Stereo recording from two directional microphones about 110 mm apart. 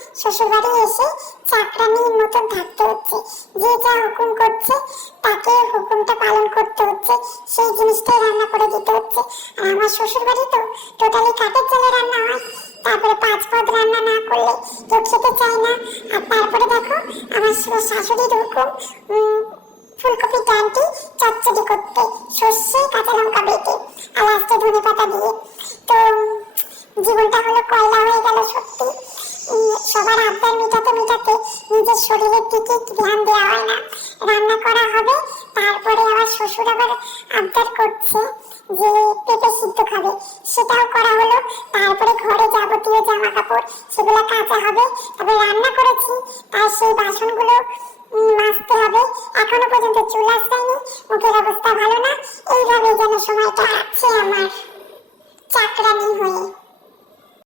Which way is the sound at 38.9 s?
15° left (ahead or behind).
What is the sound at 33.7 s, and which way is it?
Wind instrument, 15° left (ahead or behind).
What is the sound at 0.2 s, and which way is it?
A child's voice, 30° left (ahead or behind).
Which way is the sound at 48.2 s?
15° left (ahead or behind).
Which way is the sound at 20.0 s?
20° left (ahead or behind).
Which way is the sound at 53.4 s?
30° left (ahead or behind).